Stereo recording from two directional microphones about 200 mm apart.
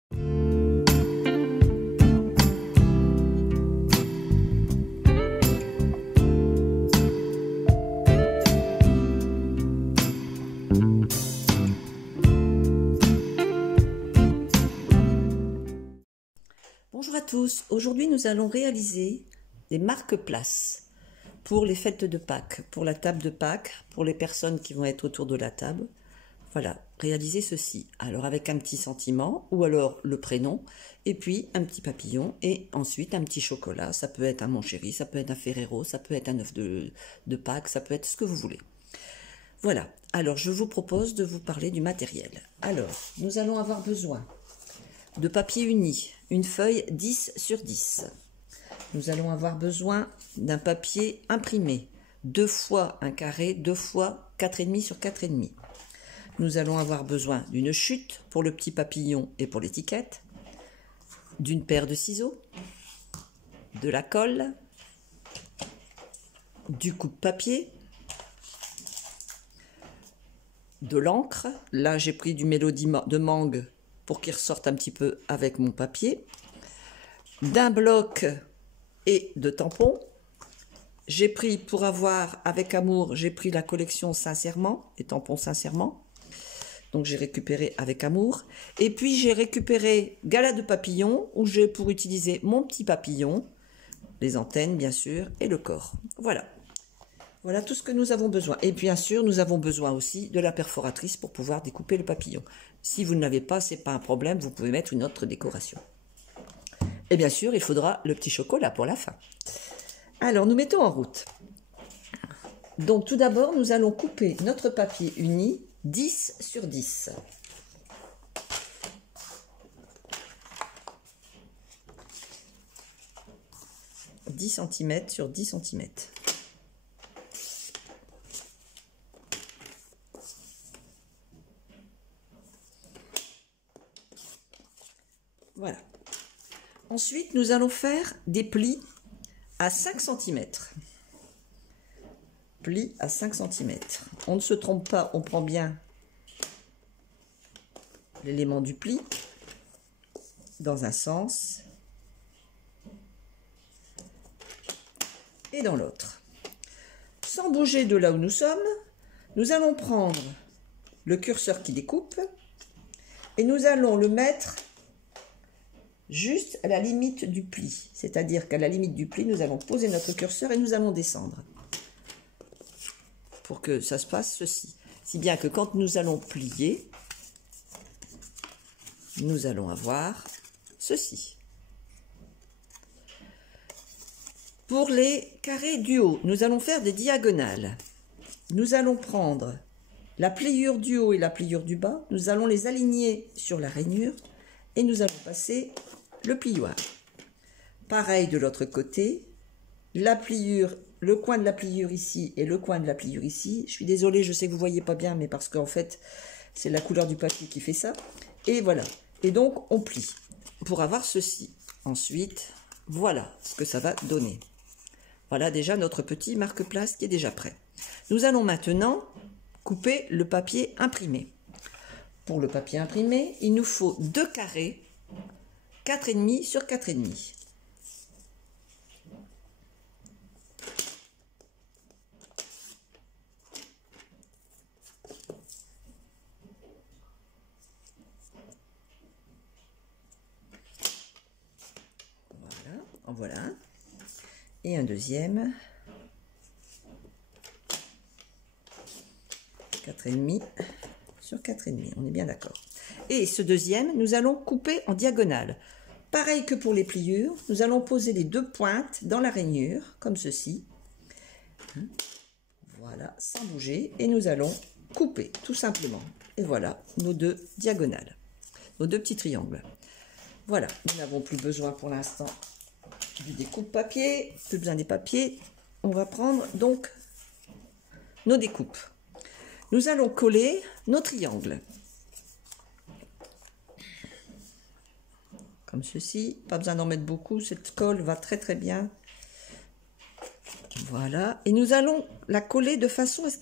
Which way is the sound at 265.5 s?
55° left (ahead or behind).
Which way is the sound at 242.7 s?
55° left (ahead or behind).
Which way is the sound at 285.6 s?
50° left (ahead or behind).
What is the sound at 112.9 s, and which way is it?
Speech, 45° left (ahead or behind).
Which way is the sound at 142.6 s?
50° left (ahead or behind).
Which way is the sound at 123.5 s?
30° left (ahead or behind).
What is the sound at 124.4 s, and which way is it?
Speech, 50° left (ahead or behind).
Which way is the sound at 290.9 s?
50° left (ahead or behind).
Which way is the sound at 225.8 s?
45° left (ahead or behind).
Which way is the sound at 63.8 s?
45° left (ahead or behind).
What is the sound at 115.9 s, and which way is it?
Speech, 45° left (ahead or behind).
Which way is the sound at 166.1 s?
40° left (ahead or behind).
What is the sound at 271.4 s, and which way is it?
Speech, 55° left (ahead or behind).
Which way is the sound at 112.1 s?
55° left (ahead or behind).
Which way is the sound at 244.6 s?
50° left (ahead or behind).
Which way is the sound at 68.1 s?
35° left (ahead or behind).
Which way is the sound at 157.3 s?
55° left (ahead or behind).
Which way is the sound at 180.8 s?
45° left (ahead or behind).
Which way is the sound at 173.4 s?
50° left (ahead or behind).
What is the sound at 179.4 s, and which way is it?
Speech, 50° left (ahead or behind).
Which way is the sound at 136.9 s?
55° left (ahead or behind).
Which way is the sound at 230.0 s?
20° left (ahead or behind).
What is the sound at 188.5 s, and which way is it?
Speech, 55° left (ahead or behind).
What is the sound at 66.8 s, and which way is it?
Speech, 40° left (ahead or behind).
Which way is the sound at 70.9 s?
45° left (ahead or behind).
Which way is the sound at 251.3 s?
55° left (ahead or behind).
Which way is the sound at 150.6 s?
50° left (ahead or behind).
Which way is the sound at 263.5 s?
55° left (ahead or behind).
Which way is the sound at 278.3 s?
55° left (ahead or behind).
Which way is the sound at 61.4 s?
45° left (ahead or behind).